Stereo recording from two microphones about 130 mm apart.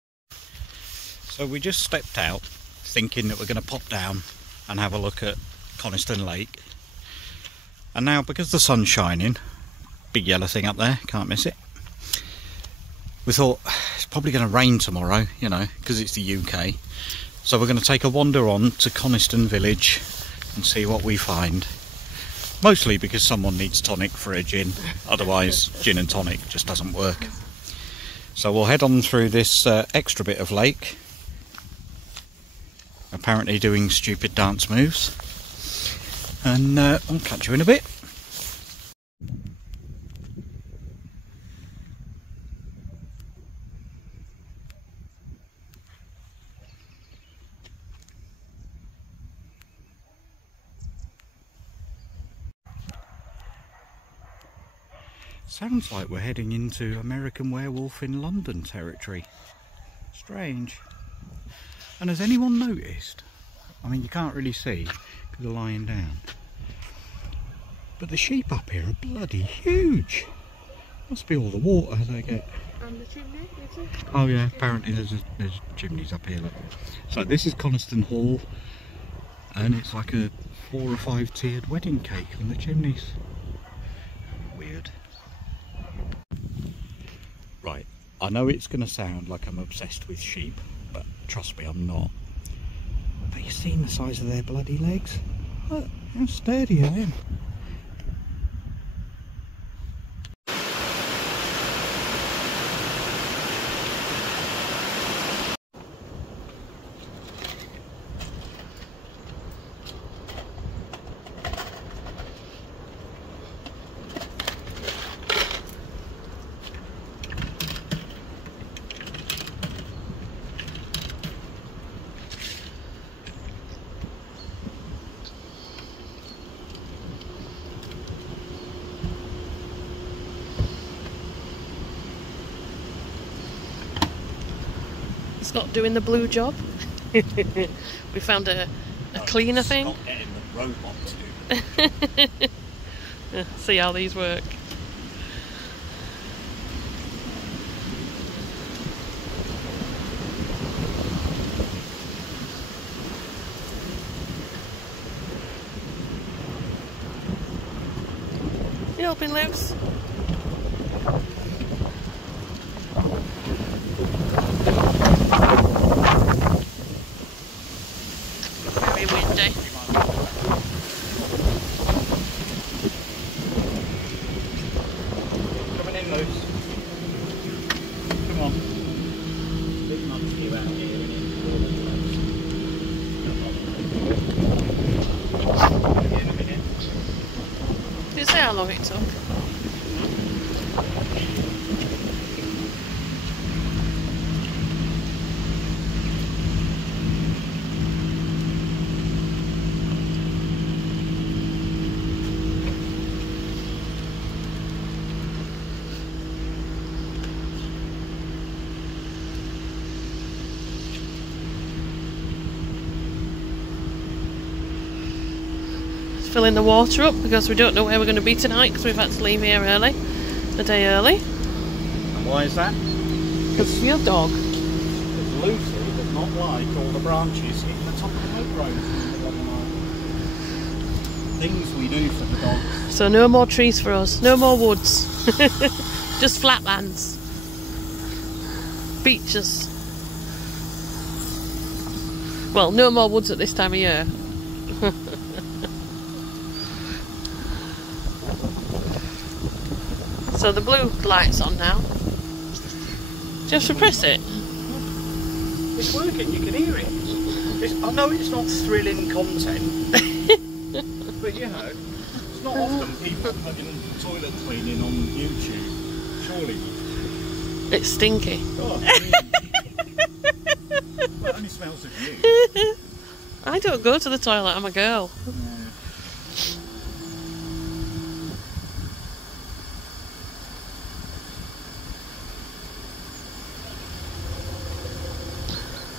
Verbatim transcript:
So we just stepped out thinking that we're going to pop down and have a look at Coniston Lake, and now because the sun's shining, big yellow thing up there, can't miss it, we thought it's probably going to rain tomorrow, you know, because it's the U K, so we're going to take a wander on to Coniston Village and see what we find. Mostly because someone needs tonic for a gin, otherwise gin and tonic just doesn't work. So we'll head on through this uh, extra bit of lake, apparently doing stupid dance moves, and uh, I'll catch you in a bit. Sounds like we're heading into American Werewolf in London territory. Strange. And has anyone noticed? I mean, you can't really see because they're lying down, but the sheep up here are bloody huge. Must be all the water they get. And the chimney, is it? Oh yeah, apparently there's, a, there's chimneys up here. Look. So this is Coniston Hall, and it's like a four or five tiered wedding cake on the chimneys. Weird. Right, I know it's going to sound like I'm obsessed with sheep, but trust me, I'm not. Have you seen the size of their bloody legs? Look, how sturdy are them? Not doing the blue job. We found a, a no, cleaner thing. Not getting the robot to do it. See how these work. You helping, Luce? How long it took? Filling the water up because we don't know where we're going to be tonight because we've had to leave here early, a day early. And why is that? Because of your dog. Because Lucy does not like all the branches hitting the top of the moat road. Things we do for the dogs. So no more trees for us, no more woods, just flatlands, beaches. Well, no more woods at this time of year. So the blue light's on now. Just to press it. It's working, you can hear it. It's, I know it's not thrilling content, but you know, it's not often people having toilet cleaning on YouTube, surely. It's stinky. Oh, well, it only smells of you. I don't go to the toilet, I'm a girl. Yeah.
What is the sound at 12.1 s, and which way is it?
Tick-tock, 5° right (ahead or behind).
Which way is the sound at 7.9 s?
10° right (ahead or behind).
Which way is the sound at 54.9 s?
5° left (ahead or behind).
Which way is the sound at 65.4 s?
10° left (ahead or behind).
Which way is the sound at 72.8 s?
25° right (ahead or behind).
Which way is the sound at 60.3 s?
Centre (ahead or behind).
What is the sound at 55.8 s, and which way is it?
Speech, centre (ahead or behind).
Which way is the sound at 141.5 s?
Centre (ahead or behind).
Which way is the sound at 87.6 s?
20° left (ahead or behind).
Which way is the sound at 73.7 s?
Centre (ahead or behind).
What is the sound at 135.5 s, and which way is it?
Speech, 20° left (ahead or behind).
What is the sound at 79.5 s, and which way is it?
Speech, 5° right (ahead or behind).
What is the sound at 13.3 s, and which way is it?
Speech, 10° right (ahead or behind).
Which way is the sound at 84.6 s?
Centre (ahead or behind).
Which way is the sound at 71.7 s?
10° left (ahead or behind).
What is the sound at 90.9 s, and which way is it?
Speech, 20° left (ahead or behind).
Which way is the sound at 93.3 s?
15° left (ahead or behind).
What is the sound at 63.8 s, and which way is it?
Speech, 20° right (ahead or behind).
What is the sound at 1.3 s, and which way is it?
Speech, centre (ahead or behind).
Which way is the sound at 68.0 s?
10° left (ahead or behind).